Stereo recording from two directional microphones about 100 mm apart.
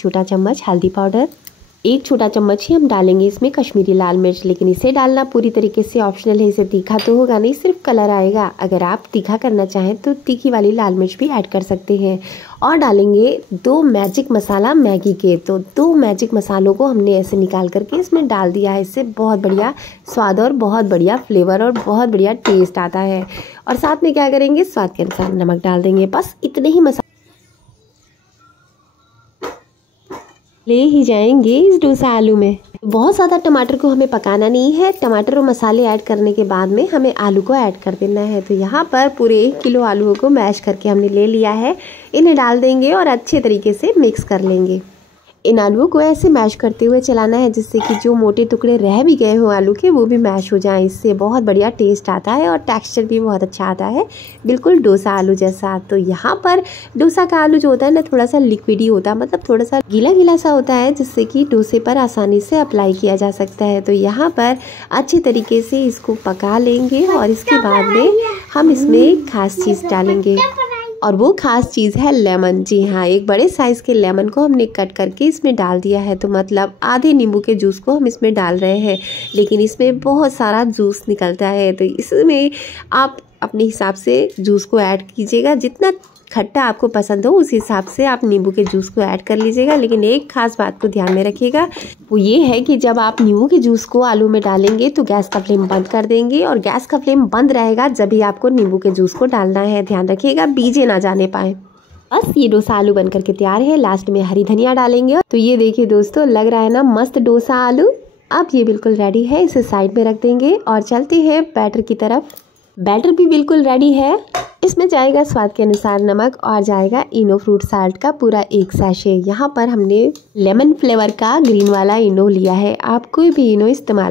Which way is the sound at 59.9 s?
45° left (ahead or behind).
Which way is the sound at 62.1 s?
35° left (ahead or behind).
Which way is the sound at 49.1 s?
30° left (ahead or behind).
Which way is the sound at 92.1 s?
60° left (ahead or behind).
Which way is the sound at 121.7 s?
40° left (ahead or behind).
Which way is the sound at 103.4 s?
50° left (ahead or behind).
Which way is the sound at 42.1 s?
30° left (ahead or behind).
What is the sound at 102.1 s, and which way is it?
A woman's voice, 60° left (ahead or behind).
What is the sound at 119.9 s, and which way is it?
Speech, 50° left (ahead or behind).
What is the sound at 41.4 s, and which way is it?
A woman's voice, 20° left (ahead or behind).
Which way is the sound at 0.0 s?
45° left (ahead or behind).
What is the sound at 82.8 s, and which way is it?
A woman's voice, 30° left (ahead or behind).